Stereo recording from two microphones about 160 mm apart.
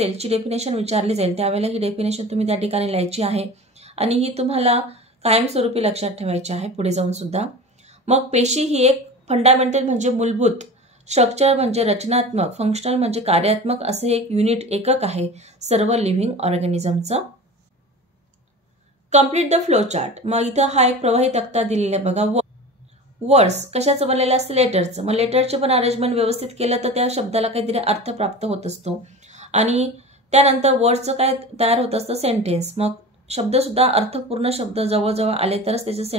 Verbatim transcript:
ची डेफिनेशन विचारली जाईल त्यावेळेला ही डेफिनेशन तुम्ही त्या ठिकाणी लिहायची आहे आणि ही तुम्हाला कायमस्वरूपी लक्षात ठेवायची आहे पुढे जाऊन सुद्धा। मग पेशी ही एक फंडामेंटल म्हणजे मूलभूत, स्ट्रक्चर म्हणजे रचनात्मक, फंक्शनल म्हणजे कार्यात्मक असे एक युनिट एकक आहे सर्व living ऑर्गॅनिझमचं। Complete the flow chart. मग इथं हा एक प्रवाही तक्ता दिलेला आहे बघा। वर्ड्स कशाचं बनलेलं असतं? लेटरचं। मग लेटरचे पण अरेंजमेंट व्यवस्थित केलं तर त्या शब्दाला काहीतरी अर्थ प्राप्त होत असतो आणि त्यानंतर वर्ड्सचं काय तयार होत असतं? सेंटेन्स। मग शब्द सुद्धा अर्थपूर्ण शब्द जवळजवळ आले तरच त्याचे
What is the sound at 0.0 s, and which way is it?
A woman's voice, 40° right (ahead or behind).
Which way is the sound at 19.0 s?
45° right (ahead or behind).